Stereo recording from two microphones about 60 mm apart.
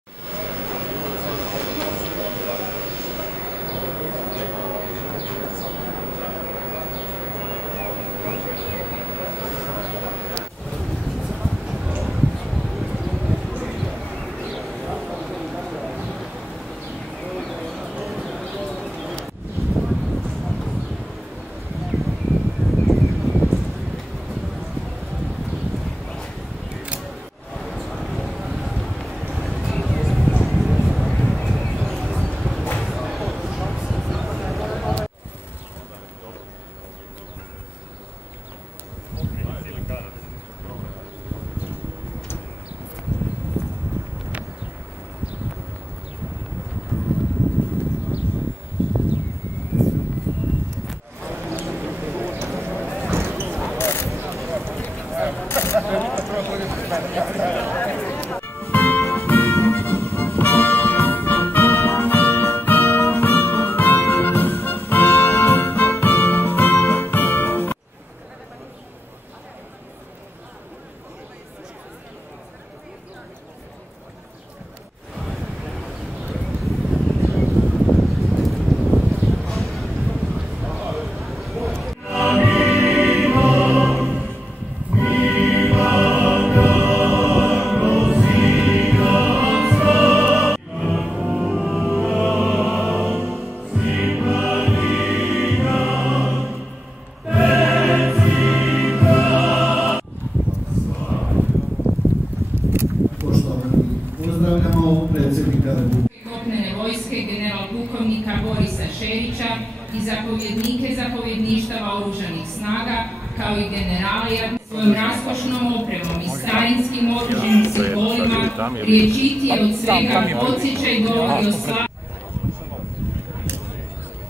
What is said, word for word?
Kopnene vojske general pukovnika Borisa Šerića i zapovjednike zapovjedništava oružanih snaga, kao i generalija svojom raskošnom opremom i starinskim oružnim simbolima, riječitije od svega podsjećaj govori o slavi.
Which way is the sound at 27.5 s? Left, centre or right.
Centre.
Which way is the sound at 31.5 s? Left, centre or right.
Centre.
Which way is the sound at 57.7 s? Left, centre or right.
Left.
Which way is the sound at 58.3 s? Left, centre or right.
Left.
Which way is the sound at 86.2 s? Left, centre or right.
Centre.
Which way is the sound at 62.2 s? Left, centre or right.
Left.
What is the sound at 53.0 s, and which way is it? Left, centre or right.
Basketball bounce, right.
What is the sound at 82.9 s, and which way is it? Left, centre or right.
Music, centre.